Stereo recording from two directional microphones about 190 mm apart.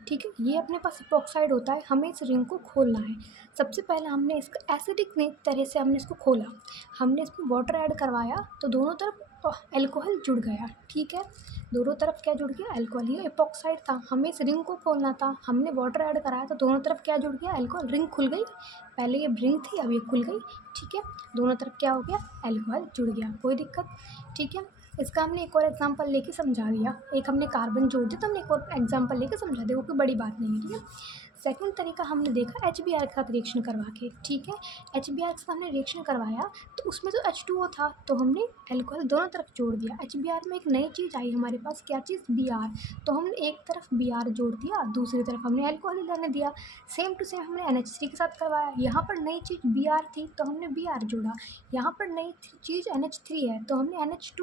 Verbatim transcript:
ठीक है, ये अपने पास इपॉक्साइड होता है, हमें इस रिंग को खोलना है। सबसे पहले हमने इसका एसिडिक तरह से हमने इसको खोला, हमने इसमें वाटर ऐड करवाया तो दोनों तरफ अल्कोहल जुड़ गया। ठीक है, दोनों तरफ क्या जुड़ गया? अल्कोहल। ये इपॉक्साइड था, हमें इस रिंग को खोलना था, हमने वाटर ऐड कराया तो दोनों तरफ क्या जुड़ गया? अल्कोहल। रिंग खुल गई, पहले ये रिंग थी अब ये खुल गई। ठीक है, दोनों तरफ क्या हो गया? अल्कोहल जुड़ गया, कोई दिक्कत? ठीक है, इसका हमने एक और एग्जांपल लेके समझा दिया, एक हमने कार्बन जोड़ दिया तो हमने एक और एग्जांपल लेके समझा दिया, वो कोई बड़ी बात नहीं है। ठीक है, सेकंड तरीका हमने देखा एच बी आर के साथ रिएक्शन करवा के। ठीक है, एच बी आर के साथ हमने रिएक्शन करवाया तो उसमें तो एच टू ओ था तो हमने अल्कोहल दोनों तरफ जोड़ दिया। एच बी आर में एक नई चीज़ आई हमारे पास, क्या चीज़? बी आर, तो हमने एक तरफ बी आर जोड़ दिया, दूसरी तरफ हमने अल्कोहल ही रहने दिया। सेम टू सेम हमने एन एच थ्री के साथ करवाया, यहाँ पर नई चीज़ बी आर थी तो हमने बी आर जोड़ा, यहाँ पर नई चीज़ एन एच थ्री है तो हमने एन एच टू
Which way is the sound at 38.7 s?
15° right (ahead or behind).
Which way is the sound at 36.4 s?
25° right (ahead or behind).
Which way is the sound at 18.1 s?
20° right (ahead or behind).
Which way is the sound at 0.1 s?
25° right (ahead or behind).